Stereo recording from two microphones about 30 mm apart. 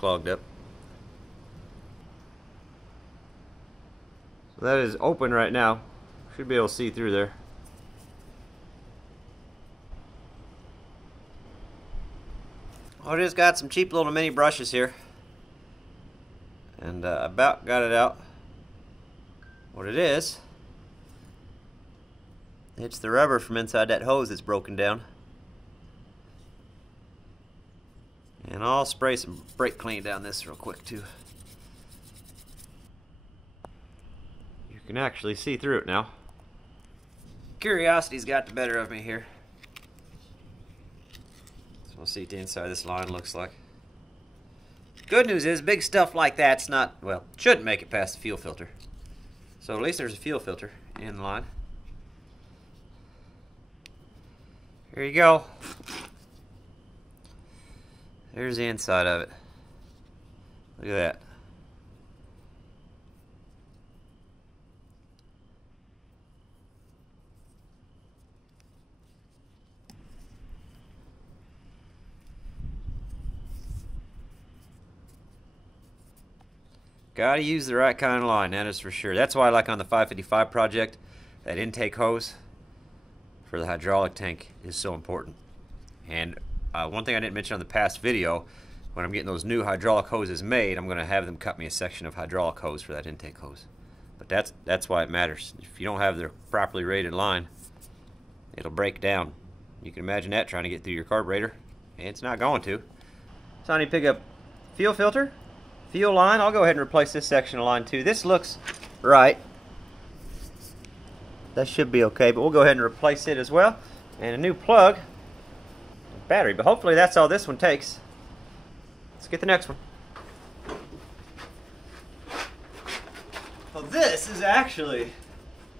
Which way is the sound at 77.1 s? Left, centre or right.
Centre.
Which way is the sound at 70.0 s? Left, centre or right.
Centre.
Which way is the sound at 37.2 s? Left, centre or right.
Centre.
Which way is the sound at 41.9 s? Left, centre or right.
Centre.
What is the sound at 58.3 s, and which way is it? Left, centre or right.
Speech, centre.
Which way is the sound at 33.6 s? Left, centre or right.
Centre.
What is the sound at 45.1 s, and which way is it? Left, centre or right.
Speech, centre.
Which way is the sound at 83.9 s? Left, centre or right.
Centre.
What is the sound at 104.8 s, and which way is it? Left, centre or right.
Speech, centre.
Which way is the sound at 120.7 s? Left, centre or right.
Centre.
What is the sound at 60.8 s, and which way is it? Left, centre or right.
Speech, centre.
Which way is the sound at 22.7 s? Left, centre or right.
Centre.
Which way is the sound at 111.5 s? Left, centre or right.
Centre.